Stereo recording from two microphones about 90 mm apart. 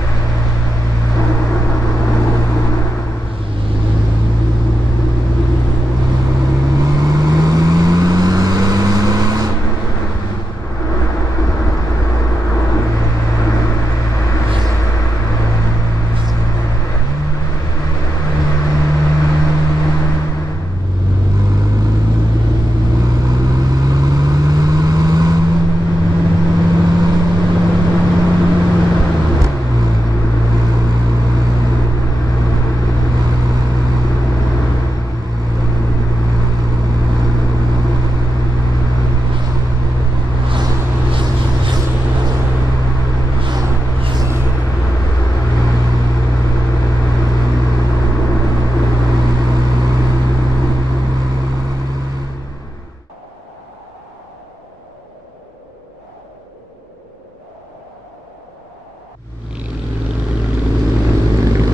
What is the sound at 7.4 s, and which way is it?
Vehicle, 40° right (ahead or behind).